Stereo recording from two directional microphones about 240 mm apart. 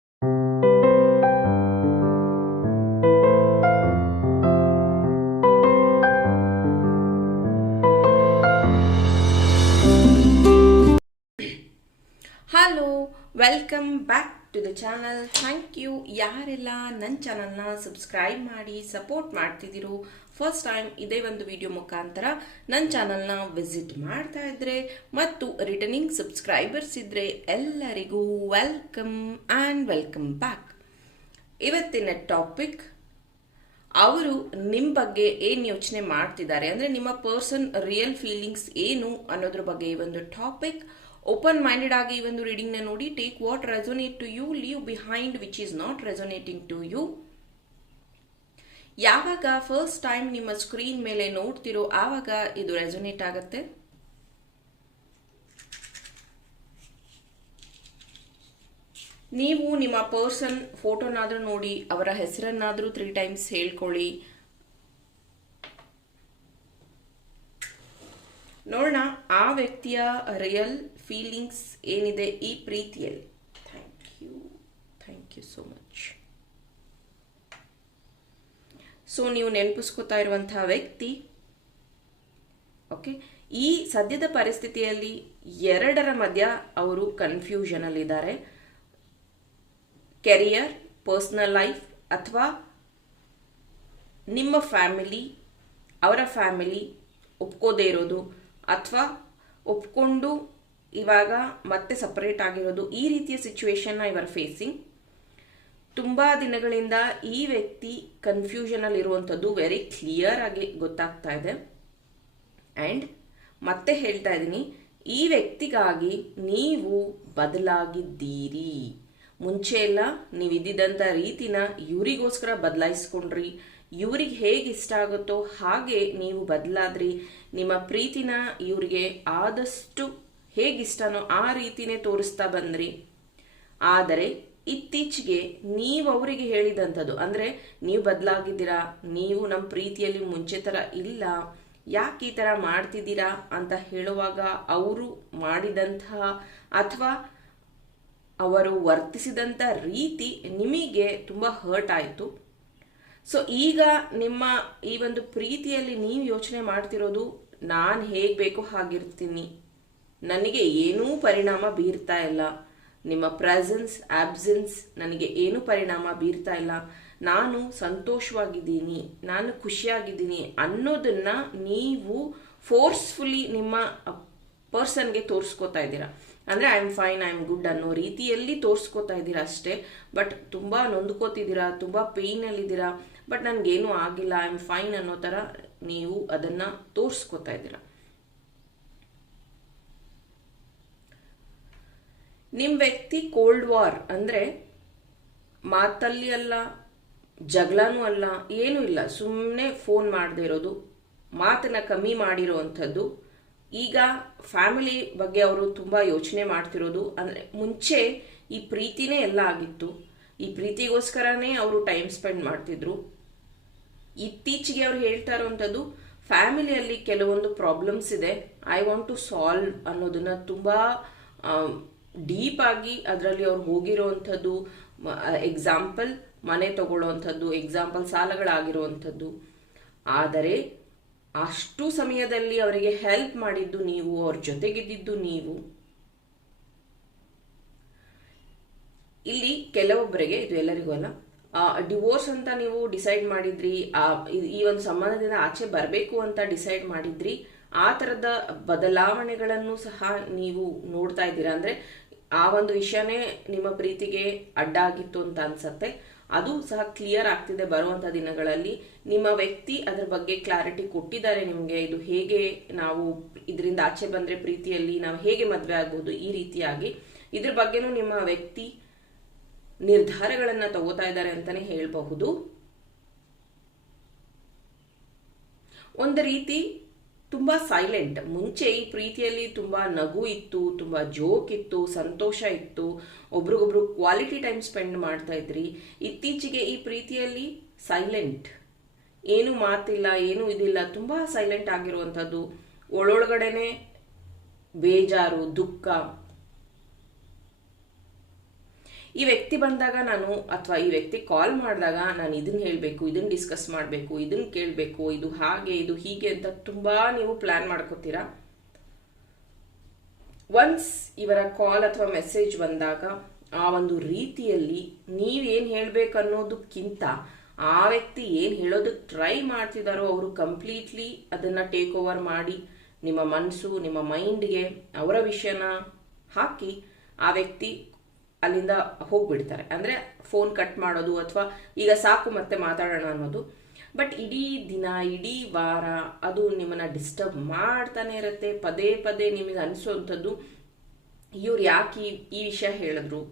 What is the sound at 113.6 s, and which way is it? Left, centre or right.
A woman's voice, right.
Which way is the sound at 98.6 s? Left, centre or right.
Right.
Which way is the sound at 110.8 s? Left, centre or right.
Right.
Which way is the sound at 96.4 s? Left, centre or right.
Right.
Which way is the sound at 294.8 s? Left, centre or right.
Right.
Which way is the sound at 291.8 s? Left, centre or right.
Right.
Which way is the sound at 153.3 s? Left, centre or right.
Right.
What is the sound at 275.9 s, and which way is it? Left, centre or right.
A woman's voice, right.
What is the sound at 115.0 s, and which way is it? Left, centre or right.
Speech, right.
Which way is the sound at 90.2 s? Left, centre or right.
Right.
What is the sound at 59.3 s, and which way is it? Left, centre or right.
A woman's voice, right.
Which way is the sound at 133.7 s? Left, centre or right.
Right.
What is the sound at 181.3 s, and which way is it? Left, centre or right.
Speech, right.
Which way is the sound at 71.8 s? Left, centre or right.
Right.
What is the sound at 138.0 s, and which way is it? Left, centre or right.
Speech, right.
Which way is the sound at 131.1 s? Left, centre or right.
Right.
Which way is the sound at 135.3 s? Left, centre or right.
Right.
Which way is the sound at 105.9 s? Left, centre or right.
Right.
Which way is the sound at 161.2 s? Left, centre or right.
Right.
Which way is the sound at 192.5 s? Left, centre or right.
Right.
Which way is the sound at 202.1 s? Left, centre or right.
Right.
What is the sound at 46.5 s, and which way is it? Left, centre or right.
A woman's voice, right.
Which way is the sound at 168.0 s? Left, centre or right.
Right.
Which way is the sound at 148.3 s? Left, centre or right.
Right.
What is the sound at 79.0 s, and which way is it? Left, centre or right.
Speech, right.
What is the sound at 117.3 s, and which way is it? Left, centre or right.
Speech, right.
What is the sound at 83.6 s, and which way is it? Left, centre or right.
Speech, right.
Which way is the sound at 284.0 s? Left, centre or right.
Right.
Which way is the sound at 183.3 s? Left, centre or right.
Right.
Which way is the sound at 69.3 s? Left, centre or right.
Right.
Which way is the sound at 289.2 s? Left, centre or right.
Right.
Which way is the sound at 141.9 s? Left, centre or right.
Right.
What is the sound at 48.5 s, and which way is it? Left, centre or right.
A woman's voice, right.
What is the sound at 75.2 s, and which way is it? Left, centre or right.
Speech, right.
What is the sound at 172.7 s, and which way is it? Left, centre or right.
Speech, right.